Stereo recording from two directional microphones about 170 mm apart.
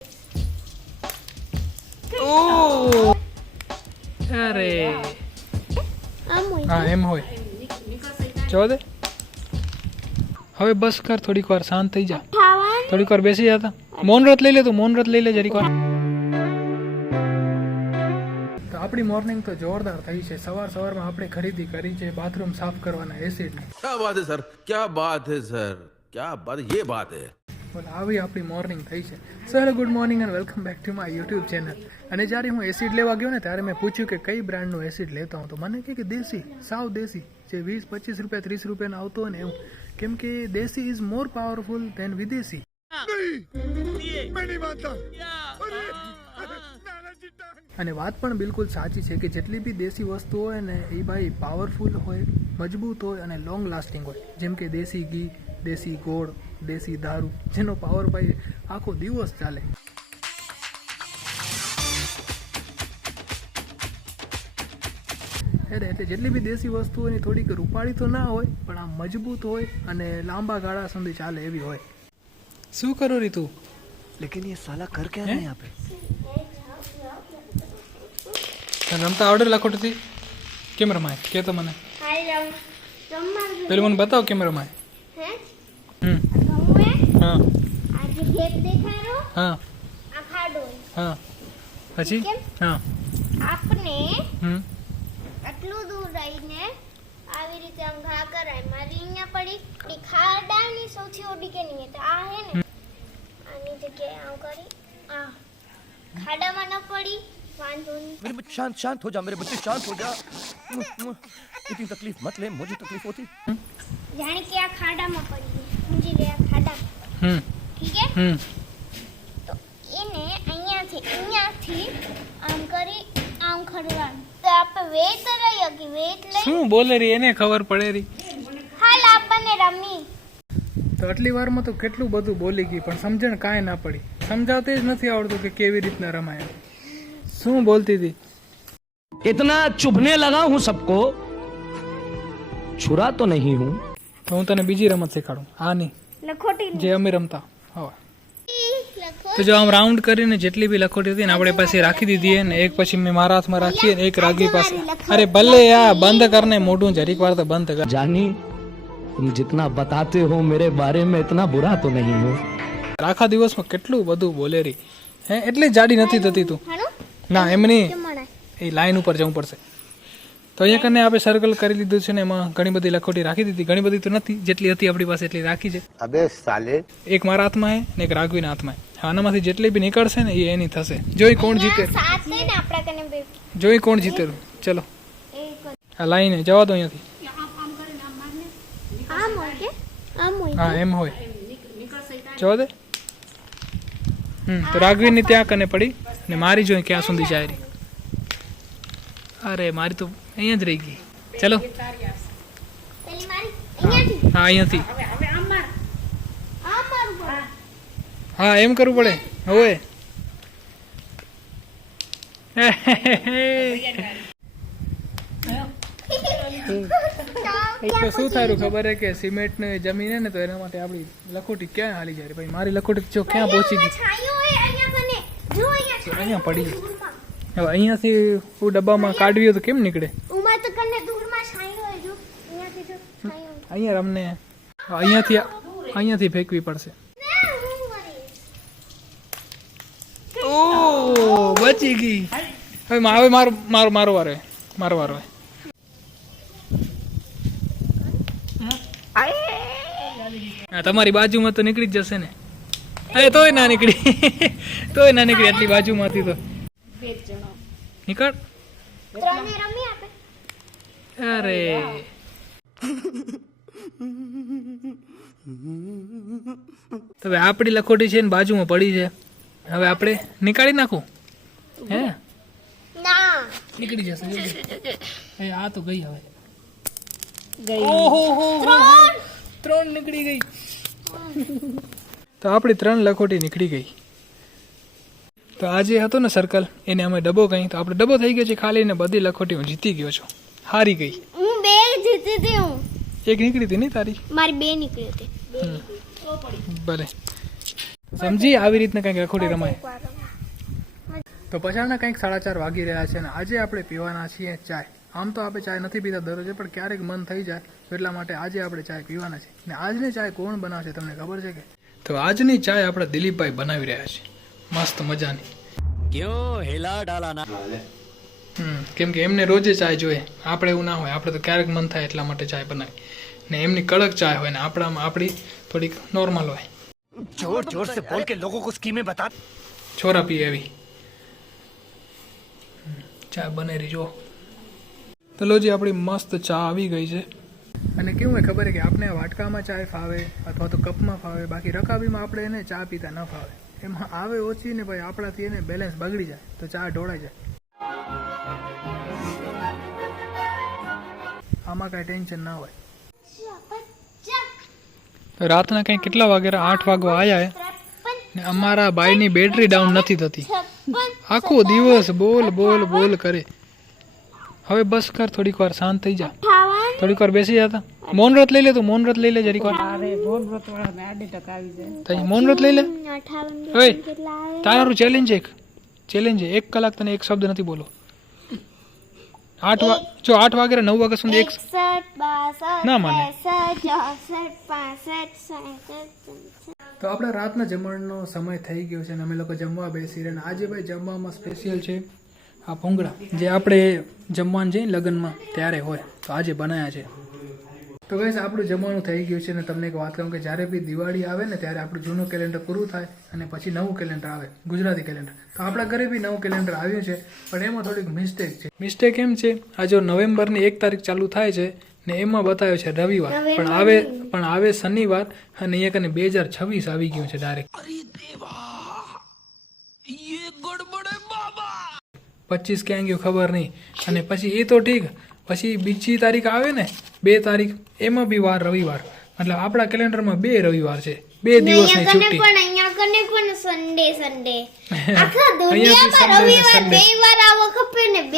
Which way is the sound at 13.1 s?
Centre (ahead or behind).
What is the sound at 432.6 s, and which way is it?
Child singing, 30° right (ahead or behind).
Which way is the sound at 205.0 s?
65° right (ahead or behind).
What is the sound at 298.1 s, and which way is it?
Speech, 5° right (ahead or behind).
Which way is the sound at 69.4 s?
15° left (ahead or behind).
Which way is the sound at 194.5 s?
5° right (ahead or behind).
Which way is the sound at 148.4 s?
60° right (ahead or behind).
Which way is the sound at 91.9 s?
15° left (ahead or behind).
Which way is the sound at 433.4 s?
55° right (ahead or behind).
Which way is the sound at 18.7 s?
10° left (ahead or behind).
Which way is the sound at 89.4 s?
Centre (ahead or behind).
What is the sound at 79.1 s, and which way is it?
Speech, centre (ahead or behind).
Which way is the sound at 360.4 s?
30° right (ahead or behind).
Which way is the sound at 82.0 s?
5° right (ahead or behind).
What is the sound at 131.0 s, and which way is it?
Speech, 15° left (ahead or behind).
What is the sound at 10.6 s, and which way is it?
A man's voice, centre (ahead or behind).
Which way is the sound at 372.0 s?
5° right (ahead or behind).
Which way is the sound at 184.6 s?
Centre (ahead or behind).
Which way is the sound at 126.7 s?
10° right (ahead or behind).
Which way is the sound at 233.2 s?
5° right (ahead or behind).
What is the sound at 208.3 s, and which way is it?
A man's voice, 5° left (ahead or behind).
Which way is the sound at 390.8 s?
15° left (ahead or behind).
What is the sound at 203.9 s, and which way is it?
Children playing, 5° left (ahead or behind).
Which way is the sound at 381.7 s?
40° right (ahead or behind).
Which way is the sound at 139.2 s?
Centre (ahead or behind).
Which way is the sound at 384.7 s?
20° right (ahead or behind).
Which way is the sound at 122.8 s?
10° right (ahead or behind).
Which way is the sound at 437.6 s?
25° right (ahead or behind).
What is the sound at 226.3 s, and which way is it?
A man's voice, centre (ahead or behind).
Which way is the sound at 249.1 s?
15° left (ahead or behind).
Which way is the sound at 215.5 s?
10° left (ahead or behind).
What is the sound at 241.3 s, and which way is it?
A man's voice, 5° left (ahead or behind).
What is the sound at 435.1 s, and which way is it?
A child's voice, 65° right (ahead or behind).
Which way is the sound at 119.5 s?
10° right (ahead or behind).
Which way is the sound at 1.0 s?
Centre (ahead or behind).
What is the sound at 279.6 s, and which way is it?
Speech, 50° left (ahead or behind).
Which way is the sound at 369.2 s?
Centre (ahead or behind).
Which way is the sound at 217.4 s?
Centre (ahead or behind).